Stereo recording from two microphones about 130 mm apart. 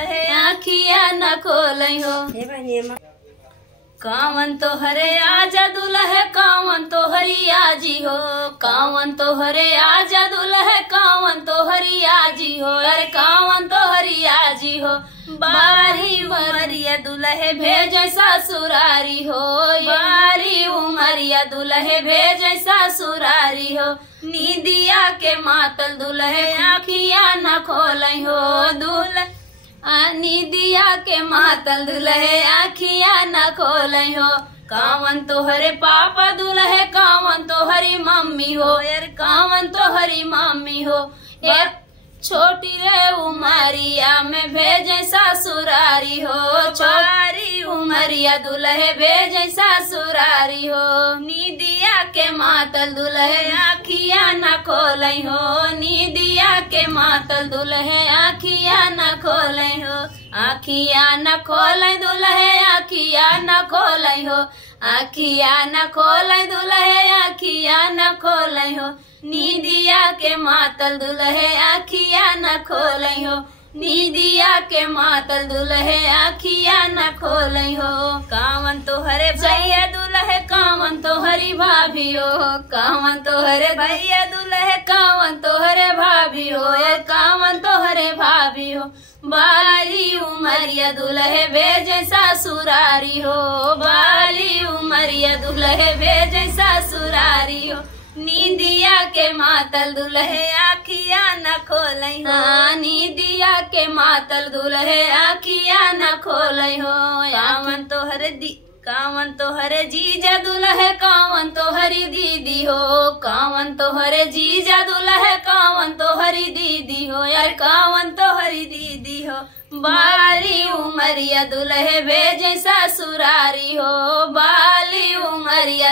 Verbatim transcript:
आखिया न खोलई हो कावन तो हरे आजा दुल्हे कावन तो हरी आजी हो कावन तो हरे आजा दुल्हे कावन तो हरी आजी हो अरे कावन तो हरी आजी हो बारी उमरिया दुल्हे भेजे ससुरारी हो बारी उमरिया दुल्हे भेजे ससुरारी हो नीदिया के मातल दुल्हे आखिया न खोलई हो दुल्हे नीदिया के मातल दुल्हे आखिया न खोलई हो कावन तोहरे पापा दुल्हे कावन तोहरी मम्मी हो यार कावन तोहरी मम्मी हो एक छोटी रे उमरिया में भेजे ससुरारी हो छोरी उमरिया दुल्हे भेजे ससुरारी हो नीदिया के मातल दुल्हे आखिया न खोलई हो नीदिया के मातल दुल्हे आखिया न खोलई हो आखिया न खोलई दुल्हे आखिया न खोलई हो आखिया न खोलई दुल्हे आखिया न खोलई हो नीदिया के मातल दुल्हे आखिया न खोलई हो नीदिया के मातल दुल्हे आखिया न खोलई हो कावन तोहरे भैया दुल्हे कावन तोहरी भाभी हो कावन तोहरे भैया दुल्हे कावन तोहरे भाभी हो कावन तोहरे भाभी हो बाली उमरिया दुल्हे भेजे ससुरारी हो बाली उमरिया दुल्हे भेजे ससुरारी हो नीदिया के मातल दुल्हे आखिया न खोलई हो नीदिया के मातल दुल्हे आखिया न खोलई हो कावन तोहरे दी कावन तोहरे जीजा दुल्हे कावन तोहरी दीदी हो कावन तोहरे जीजा दुल्हे कावन तोहरी दीदी हो यार कावन तोहरी दीदी हो बाली उमरिया दुल्हे भेजे ससुरारी हो बाली उमरिया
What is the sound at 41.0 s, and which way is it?
Child singing, 30° right (ahead or behind).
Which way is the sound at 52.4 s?
35° right (ahead or behind).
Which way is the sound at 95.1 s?
40° right (ahead or behind).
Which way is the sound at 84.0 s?
15° left (ahead or behind).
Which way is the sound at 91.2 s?
30° right (ahead or behind).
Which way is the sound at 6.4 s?
30° right (ahead or behind).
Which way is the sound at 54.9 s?
40° right (ahead or behind).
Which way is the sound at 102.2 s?
35° right (ahead or behind).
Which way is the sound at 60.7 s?
30° right (ahead or behind).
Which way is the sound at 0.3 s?
35° right (ahead or behind).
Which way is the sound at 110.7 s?
30° right (ahead or behind).